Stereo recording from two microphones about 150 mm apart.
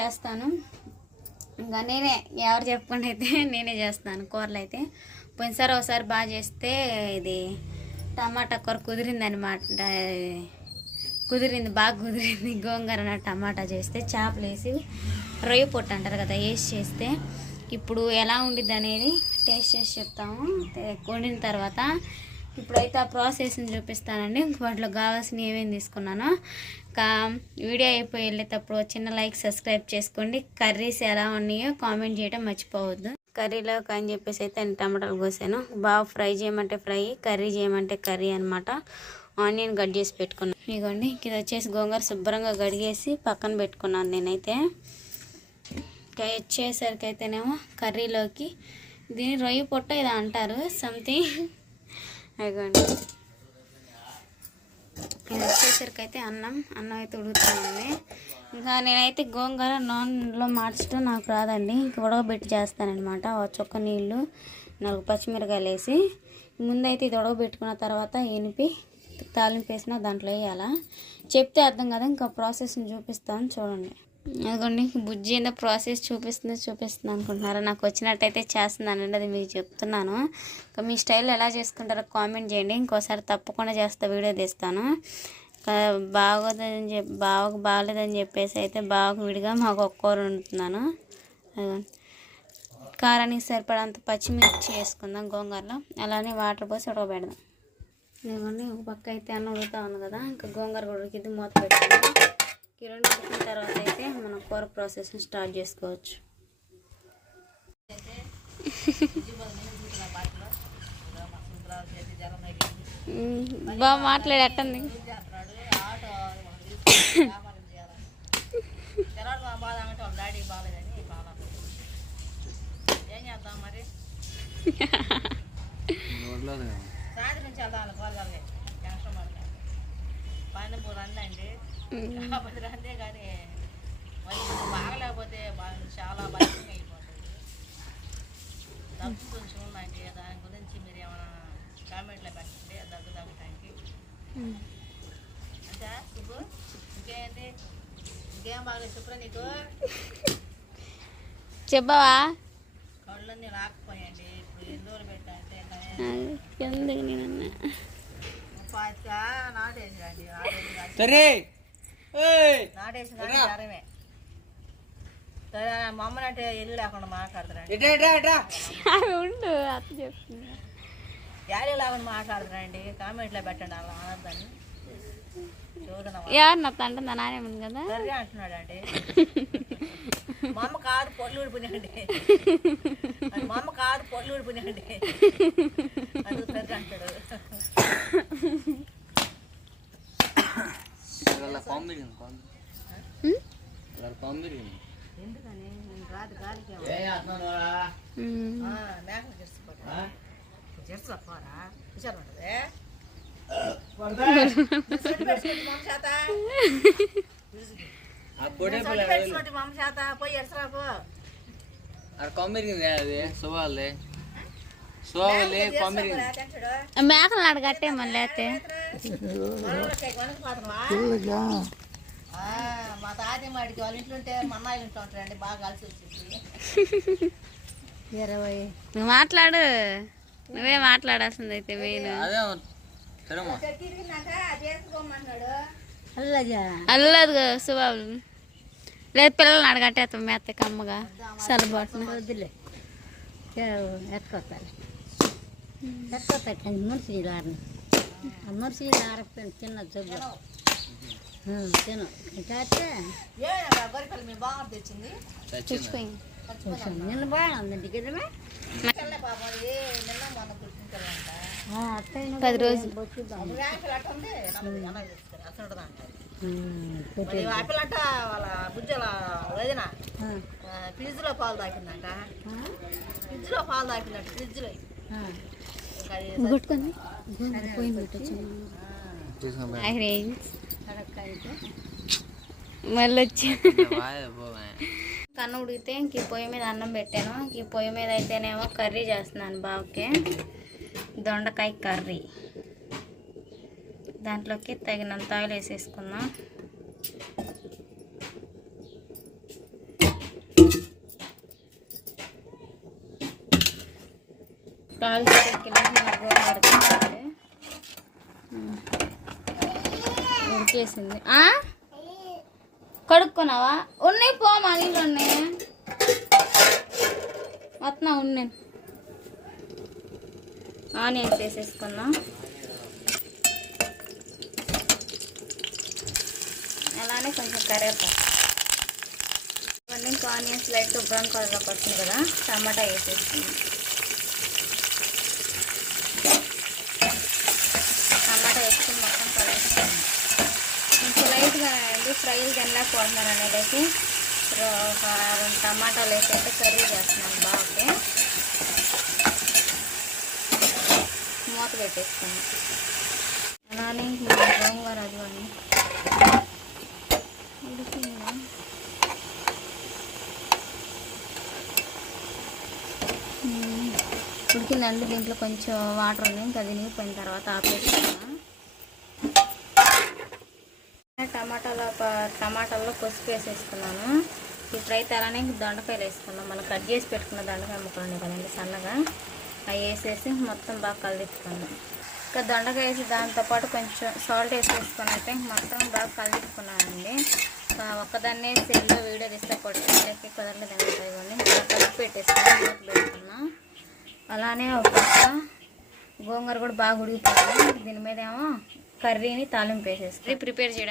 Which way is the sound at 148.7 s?
40° left (ahead or behind).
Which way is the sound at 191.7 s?
20° right (ahead or behind).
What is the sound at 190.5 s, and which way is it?
Cough, 15° right (ahead or behind).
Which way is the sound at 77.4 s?
20° right (ahead or behind).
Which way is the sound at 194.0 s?
90° right.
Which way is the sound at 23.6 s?
5° right (ahead or behind).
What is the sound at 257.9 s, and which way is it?
Speech, 15° left (ahead or behind).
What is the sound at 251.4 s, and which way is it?
Speech, 90° left.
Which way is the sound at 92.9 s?
10° right (ahead or behind).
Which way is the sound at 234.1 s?
80° left.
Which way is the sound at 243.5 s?
90° left.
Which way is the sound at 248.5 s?
90° left.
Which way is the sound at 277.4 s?
90° left.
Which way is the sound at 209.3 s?
15° left (ahead or behind).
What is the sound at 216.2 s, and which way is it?
Speech, 90° left.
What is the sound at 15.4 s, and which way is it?
A woman's voice, 5° left (ahead or behind).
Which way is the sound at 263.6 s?
65° left (ahead or behind).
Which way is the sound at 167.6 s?
70° right (ahead or behind).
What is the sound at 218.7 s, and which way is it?
Speech, 75° left (ahead or behind).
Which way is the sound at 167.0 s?
Centre (ahead or behind).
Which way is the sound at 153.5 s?
50° left (ahead or behind).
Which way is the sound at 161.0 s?
55° right (ahead or behind).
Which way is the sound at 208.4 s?
90° right.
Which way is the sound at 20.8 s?
10° right (ahead or behind).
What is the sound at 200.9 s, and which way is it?
Speech, 10° left (ahead or behind).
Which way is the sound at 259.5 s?
10° left (ahead or behind).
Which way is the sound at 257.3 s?
35° left (ahead or behind).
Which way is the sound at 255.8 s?
30° right (ahead or behind).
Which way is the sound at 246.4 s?
90° left.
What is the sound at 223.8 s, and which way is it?
Speech, 30° right (ahead or behind).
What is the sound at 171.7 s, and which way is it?
A woman's voice, 15° left (ahead or behind).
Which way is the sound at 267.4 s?
10° left (ahead or behind).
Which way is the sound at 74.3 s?
Centre (ahead or behind).